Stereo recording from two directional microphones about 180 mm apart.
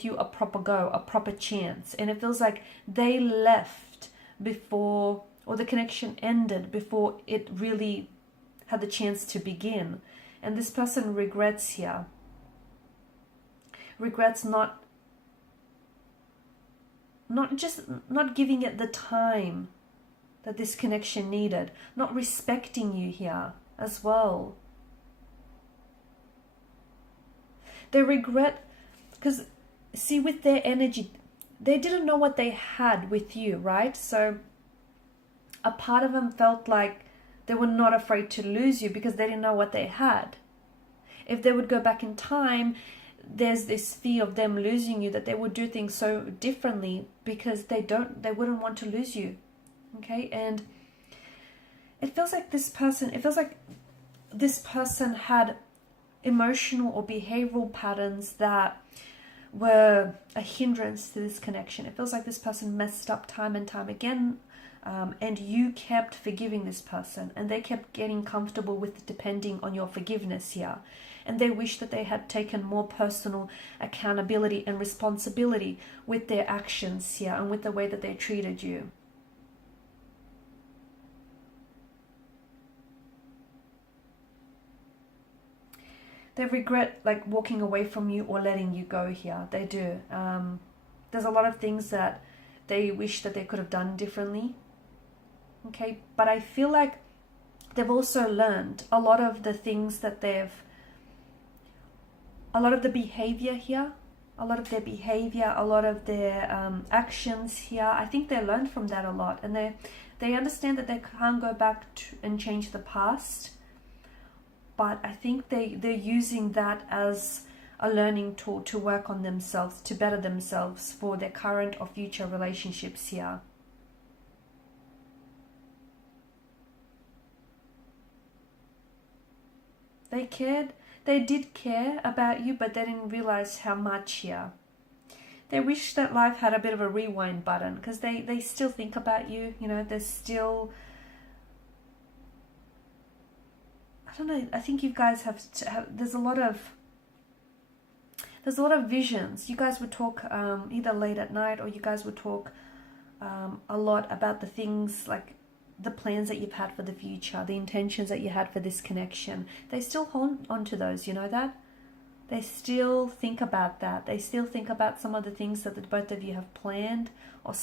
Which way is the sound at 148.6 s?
45° right (ahead or behind).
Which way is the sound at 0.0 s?
40° right (ahead or behind).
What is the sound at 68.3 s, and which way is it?
Speech, 25° right (ahead or behind).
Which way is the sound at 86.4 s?
40° right (ahead or behind).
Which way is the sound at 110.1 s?
45° right (ahead or behind).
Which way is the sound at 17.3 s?
45° right (ahead or behind).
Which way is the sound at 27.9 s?
40° right (ahead or behind).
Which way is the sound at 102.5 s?
45° right (ahead or behind).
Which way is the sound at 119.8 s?
40° right (ahead or behind).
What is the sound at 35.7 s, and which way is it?
Speech, 45° right (ahead or behind).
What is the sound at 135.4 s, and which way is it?
Speech, 40° right (ahead or behind).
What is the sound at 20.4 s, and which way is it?
Speech, 40° right (ahead or behind).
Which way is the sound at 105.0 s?
40° right (ahead or behind).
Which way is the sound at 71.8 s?
40° right (ahead or behind).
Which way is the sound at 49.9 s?
45° right (ahead or behind).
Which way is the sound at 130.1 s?
40° right (ahead or behind).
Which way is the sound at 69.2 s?
40° right (ahead or behind).